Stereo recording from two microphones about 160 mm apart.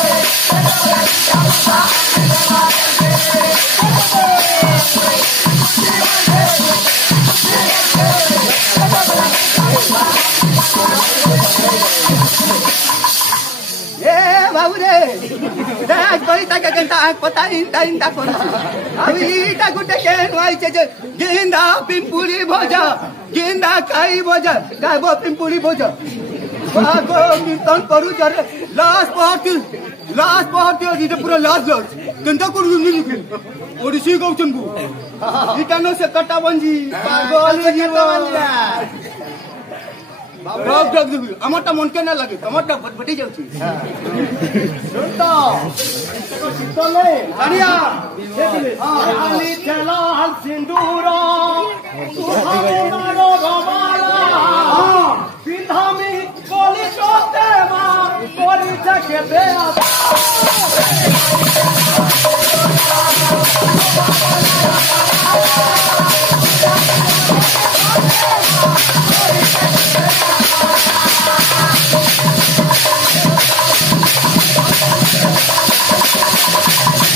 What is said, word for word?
गेंदा पिंपुड़ी भोजा गेंदा खाई भोजा गायब पिंपुड़ी भोजा कीर्तन करू लास्ट पार्ट लास्ट पार्ट पूरा लास्ट लास्ट केंता करू ओडिसी गाउछन बु इटानो से कटा बंजी पागल जीवा बाप जग जग हमरटा मन के ना लागे तमरटा फटफटी जाउछी सुन तो चले हरिया हाली चला हल सिंदूरा तू हमारो गवाला पिंधा में कोली चोते मां कोली जाके दे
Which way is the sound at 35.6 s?
15° left (ahead or behind).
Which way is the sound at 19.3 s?
20° left (ahead or behind).